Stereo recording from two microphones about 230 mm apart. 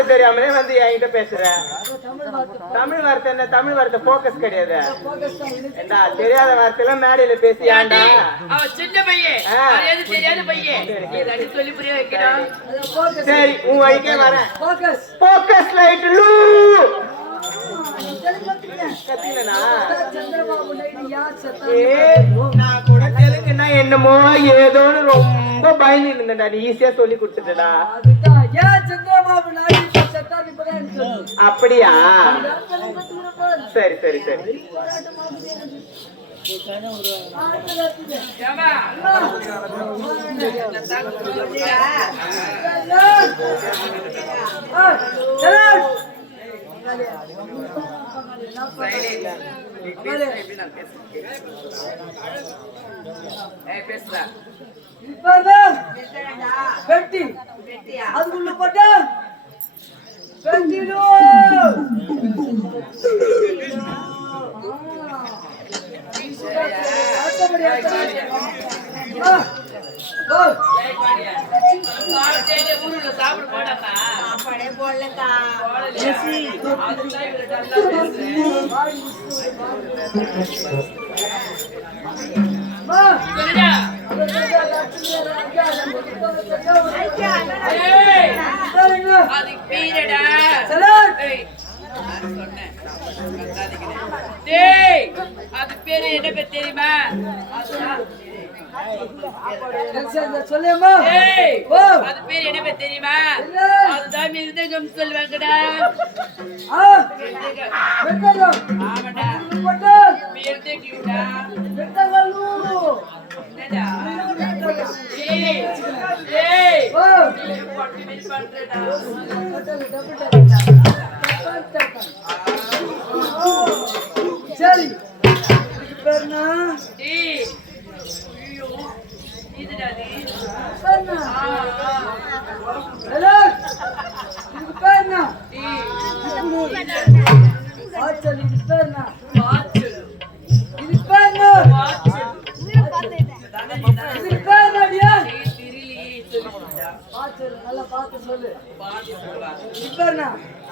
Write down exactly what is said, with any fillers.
தெரியாமலே வந்து என்கிட்ட பேசுற. தமிழ் வார்த்தை என்ன? தமிழ் வார்த்தை போக்கஸ் கிடையாது. தெரியாத வார்த்தை மேடையில பேசி ஏன்டா சின்ன பையன் தெரியாத பையன் சொல்லி புரிய வைக்கிறோம். சரி உன் வழிக்கே வரேன். போக்கஸ் லைட் லூ நான் கூட தெலுங்குன்னா என்னமோ ஏதோன்னு ரொம்ப பயந்து இருந்தேன்டா. நீ ஈஸியா சொல்லி கொடுத்துட்டா. அப்படியா? சரி சரி சரி. அதுக்குள்ள போட்டா சாப்பிட போடாப்பா. சாப்பாடே போடலக்கா. அது பேரு என்ன பேர் தெரியுமா? சொல்லுமா. அது பேர் என்ன பேர் தெரியுமா? அதுதான் மிருதங்கம் சொல்லுவாங்கடா. சரி நல்லா பார்த்து சொல்லு.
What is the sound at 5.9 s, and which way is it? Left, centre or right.
A man's voice, left.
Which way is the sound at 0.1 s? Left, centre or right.
Left.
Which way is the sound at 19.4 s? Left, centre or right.
Left.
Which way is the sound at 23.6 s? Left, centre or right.
Left.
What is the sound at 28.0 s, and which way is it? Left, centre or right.
Music, centre.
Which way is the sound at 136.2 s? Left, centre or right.
Centre.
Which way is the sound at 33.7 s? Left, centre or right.
Left.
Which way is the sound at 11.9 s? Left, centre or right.
Left.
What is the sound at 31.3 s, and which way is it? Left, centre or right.
Speech, left.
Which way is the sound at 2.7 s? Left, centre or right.
Left.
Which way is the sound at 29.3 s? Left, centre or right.
Centre.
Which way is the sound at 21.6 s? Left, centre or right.
Left.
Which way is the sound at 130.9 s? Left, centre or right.
Centre.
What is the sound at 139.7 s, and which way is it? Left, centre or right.
Music, centre.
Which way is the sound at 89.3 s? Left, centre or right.
Centre.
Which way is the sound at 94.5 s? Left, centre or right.
Centre.